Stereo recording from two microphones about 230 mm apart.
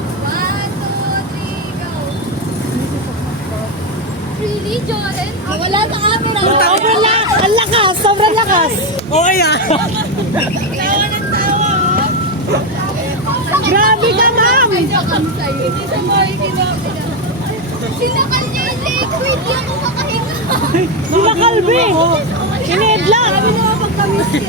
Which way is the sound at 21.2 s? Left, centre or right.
Right.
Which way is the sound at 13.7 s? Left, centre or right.
Right.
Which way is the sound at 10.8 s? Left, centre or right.
Right.